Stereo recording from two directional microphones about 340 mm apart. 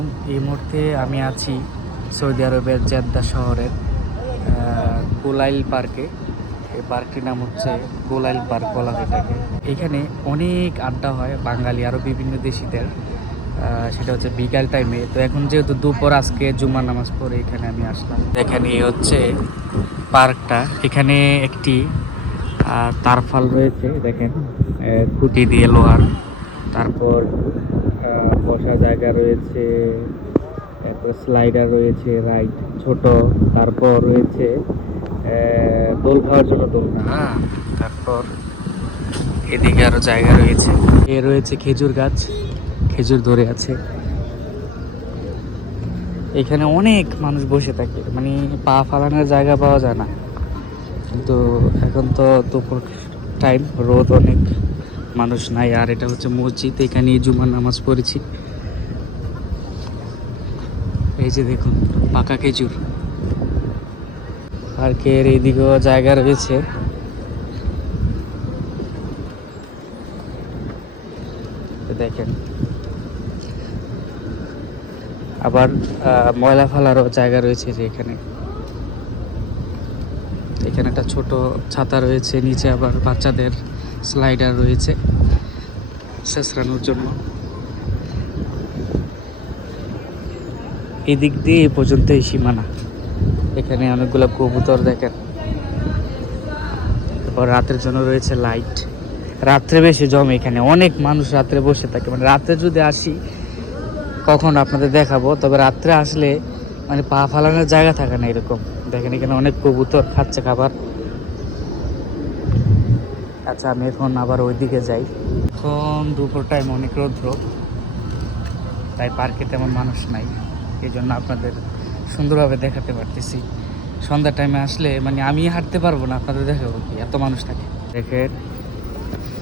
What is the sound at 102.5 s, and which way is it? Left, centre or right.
Speech, centre.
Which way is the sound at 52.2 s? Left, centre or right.
Left.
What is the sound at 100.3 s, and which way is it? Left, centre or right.
Speech, centre.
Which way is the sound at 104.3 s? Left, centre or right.
Centre.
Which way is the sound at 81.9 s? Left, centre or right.
Centre.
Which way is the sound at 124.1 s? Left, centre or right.
Centre.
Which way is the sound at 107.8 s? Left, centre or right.
Centre.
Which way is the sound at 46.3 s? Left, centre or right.
Centre.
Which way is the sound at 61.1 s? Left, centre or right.
Centre.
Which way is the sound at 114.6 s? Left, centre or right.
Centre.